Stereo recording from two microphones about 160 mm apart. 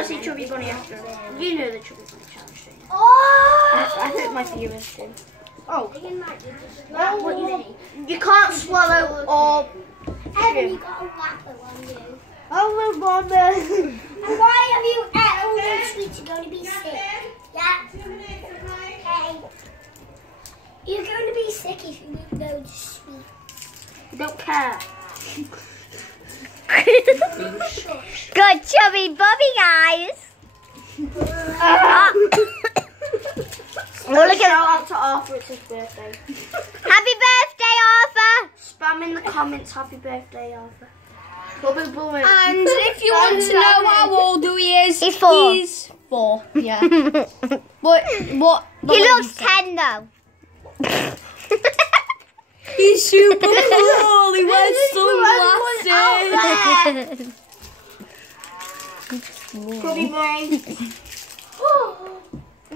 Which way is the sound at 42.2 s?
55° left (ahead or behind).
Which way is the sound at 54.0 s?
55° left (ahead or behind).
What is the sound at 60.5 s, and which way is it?
Speech, 30° left (ahead or behind).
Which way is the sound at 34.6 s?
10° right (ahead or behind).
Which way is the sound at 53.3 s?
10° left (ahead or behind).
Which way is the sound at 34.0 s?
10° left (ahead or behind).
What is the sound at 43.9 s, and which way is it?
Child singing, 50° left (ahead or behind).